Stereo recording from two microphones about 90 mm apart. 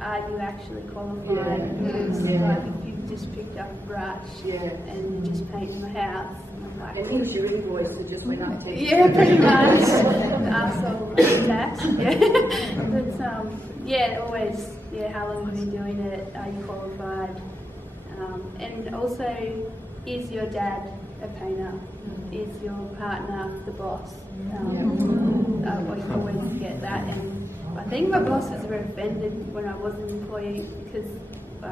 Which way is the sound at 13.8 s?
5° left (ahead or behind).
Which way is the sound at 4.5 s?
35° right (ahead or behind).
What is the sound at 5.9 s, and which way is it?
Speech, centre (ahead or behind).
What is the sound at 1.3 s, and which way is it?
A man's voice, 30° right (ahead or behind).